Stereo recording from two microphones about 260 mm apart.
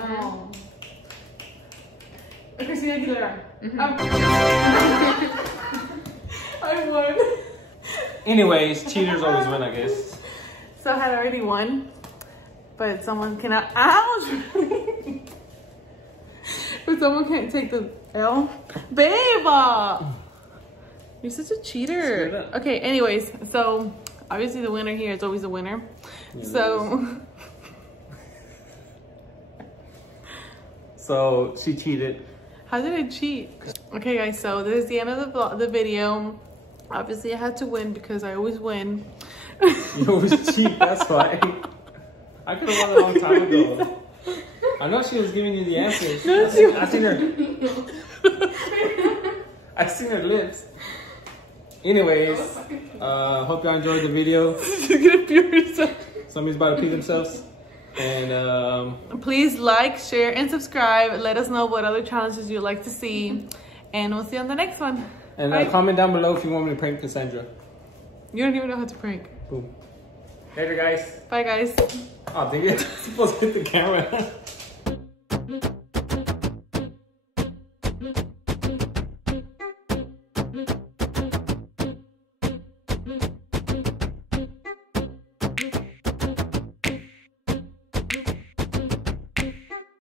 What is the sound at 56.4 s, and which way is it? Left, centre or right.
A man's voice, centre.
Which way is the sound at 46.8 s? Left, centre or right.
Centre.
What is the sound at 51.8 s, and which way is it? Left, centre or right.
A man's voice, centre.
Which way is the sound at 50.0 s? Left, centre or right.
Centre.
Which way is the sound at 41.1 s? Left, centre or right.
Centre.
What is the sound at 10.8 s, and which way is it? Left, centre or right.
A woman's voice, centre.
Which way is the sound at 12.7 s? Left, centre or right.
Centre.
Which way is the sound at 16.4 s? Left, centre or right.
Centre.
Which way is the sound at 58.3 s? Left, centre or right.
Centre.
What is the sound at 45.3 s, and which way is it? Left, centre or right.
A man's voice, centre.